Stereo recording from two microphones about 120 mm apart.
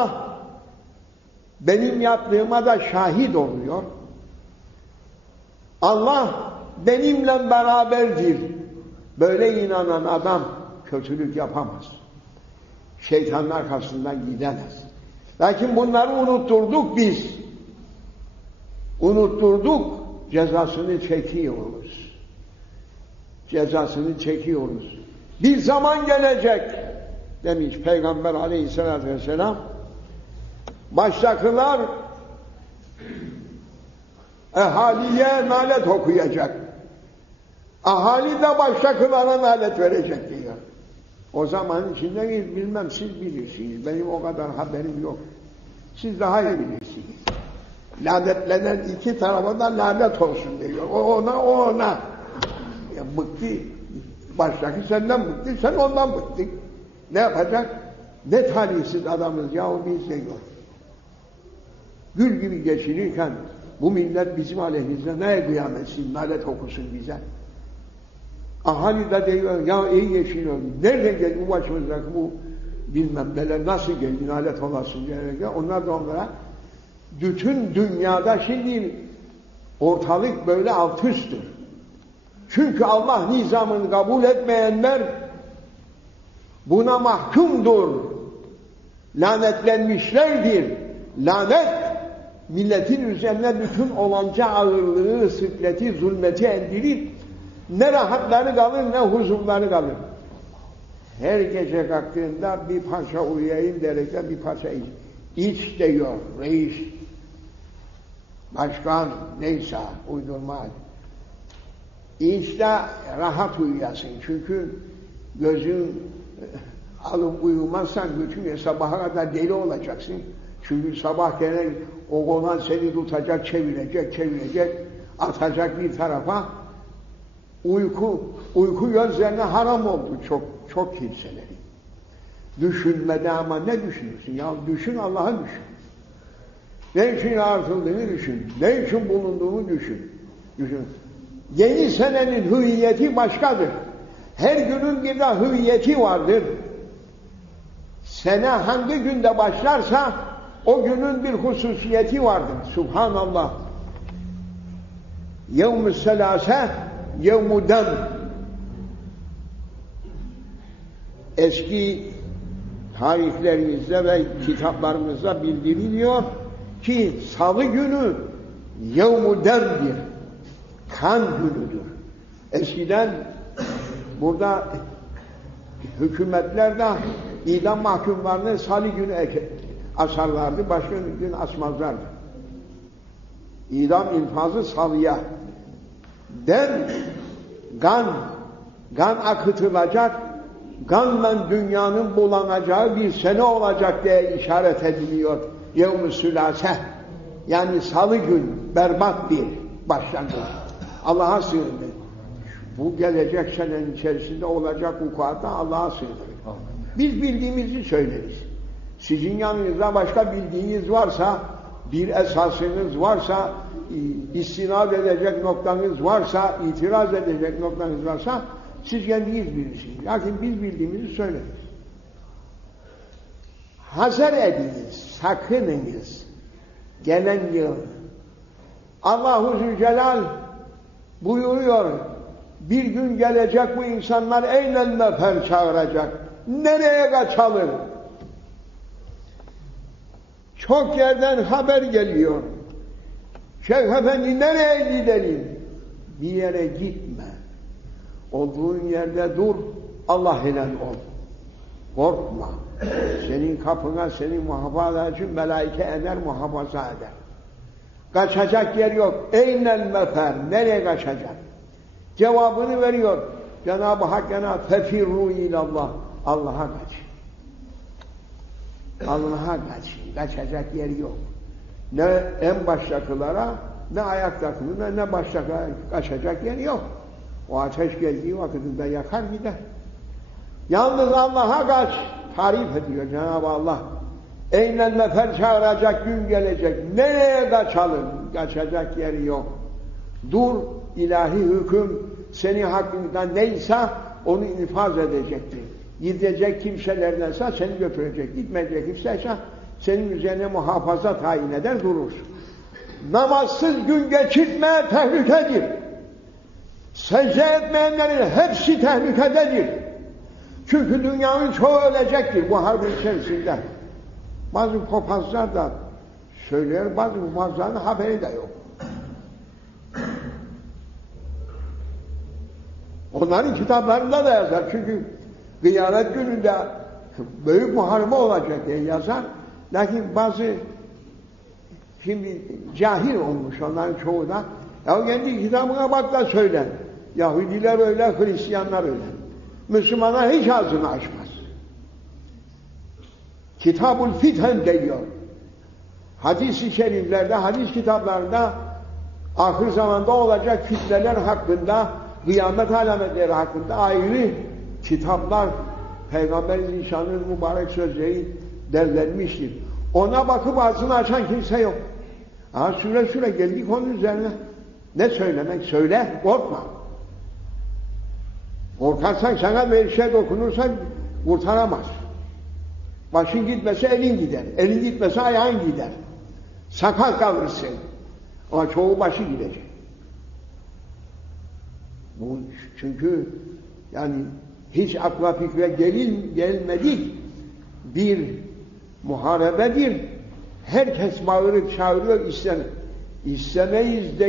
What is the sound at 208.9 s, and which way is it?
A man's voice, 30° right (ahead or behind).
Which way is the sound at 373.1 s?
30° right (ahead or behind).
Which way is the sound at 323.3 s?
30° right (ahead or behind).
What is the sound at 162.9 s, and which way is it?
A man's voice, 30° right (ahead or behind).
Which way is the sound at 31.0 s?
25° right (ahead or behind).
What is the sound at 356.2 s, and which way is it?
A man's voice, 25° right (ahead or behind).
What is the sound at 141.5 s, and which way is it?
A man's voice, 25° right (ahead or behind).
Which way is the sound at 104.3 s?
30° right (ahead or behind).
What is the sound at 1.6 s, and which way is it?
A man's voice, 30° right (ahead or behind).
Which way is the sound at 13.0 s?
30° right (ahead or behind).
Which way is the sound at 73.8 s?
25° right (ahead or behind).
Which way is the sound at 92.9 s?
30° right (ahead or behind).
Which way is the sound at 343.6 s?
30° right (ahead or behind).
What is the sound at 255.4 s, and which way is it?
A man's voice, 30° right (ahead or behind).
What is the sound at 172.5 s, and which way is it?
A man's voice, 25° right (ahead or behind).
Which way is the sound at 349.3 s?
30° right (ahead or behind).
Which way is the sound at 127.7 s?
25° right (ahead or behind).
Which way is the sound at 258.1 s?
30° right (ahead or behind).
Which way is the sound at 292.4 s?
30° right (ahead or behind).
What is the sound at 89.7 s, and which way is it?
A man's voice, 30° right (ahead or behind).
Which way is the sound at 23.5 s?
25° right (ahead or behind).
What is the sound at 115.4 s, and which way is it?
A man's voice, 25° right (ahead or behind).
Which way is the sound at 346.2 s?
30° right (ahead or behind).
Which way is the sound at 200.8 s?
Centre (ahead or behind).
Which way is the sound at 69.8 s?
30° right (ahead or behind).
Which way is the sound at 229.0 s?
30° right (ahead or behind).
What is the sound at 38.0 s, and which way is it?
A man's voice, 25° right (ahead or behind).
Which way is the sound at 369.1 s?
30° right (ahead or behind).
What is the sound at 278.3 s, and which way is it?
A man's voice, 25° right (ahead or behind).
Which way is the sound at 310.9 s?
30° right (ahead or behind).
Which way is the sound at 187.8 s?
30° right (ahead or behind).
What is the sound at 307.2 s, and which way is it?
A man's voice, 25° right (ahead or behind).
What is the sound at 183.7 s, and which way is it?
A man's voice, 30° right (ahead or behind).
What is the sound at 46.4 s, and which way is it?
Speech, 25° right (ahead or behind).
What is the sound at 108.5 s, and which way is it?
A man's voice, 25° right (ahead or behind).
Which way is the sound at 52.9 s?
25° right (ahead or behind).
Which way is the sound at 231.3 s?
25° right (ahead or behind).